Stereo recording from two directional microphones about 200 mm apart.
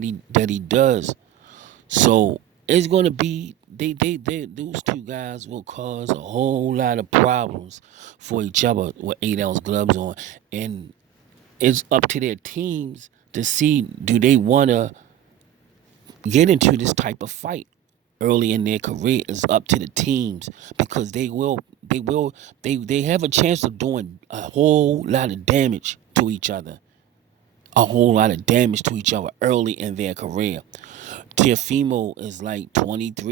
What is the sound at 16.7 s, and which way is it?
Speech, 35° right (ahead or behind).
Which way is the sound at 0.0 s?
35° right (ahead or behind).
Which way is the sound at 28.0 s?
40° right (ahead or behind).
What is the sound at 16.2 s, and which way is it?
Speech, 35° right (ahead or behind).